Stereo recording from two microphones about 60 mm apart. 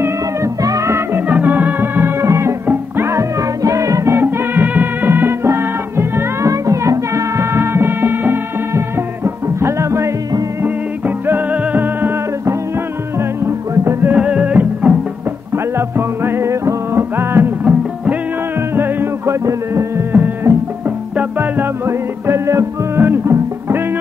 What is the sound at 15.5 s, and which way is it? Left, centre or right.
Music, right.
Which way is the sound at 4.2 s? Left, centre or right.
Right.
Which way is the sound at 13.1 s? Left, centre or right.
Right.